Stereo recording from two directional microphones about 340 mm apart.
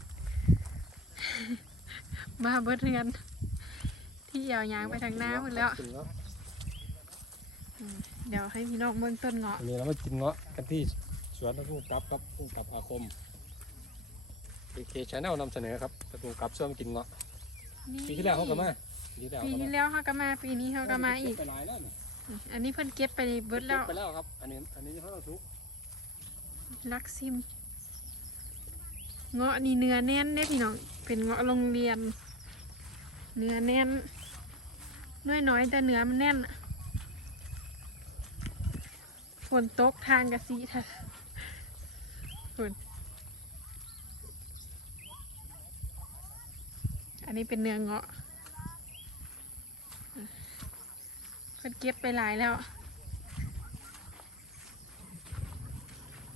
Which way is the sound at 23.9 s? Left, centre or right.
Centre.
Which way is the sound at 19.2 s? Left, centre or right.
Centre.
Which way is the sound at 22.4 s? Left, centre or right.
Centre.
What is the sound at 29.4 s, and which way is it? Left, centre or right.
Speech, centre.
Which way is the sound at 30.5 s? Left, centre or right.
Centre.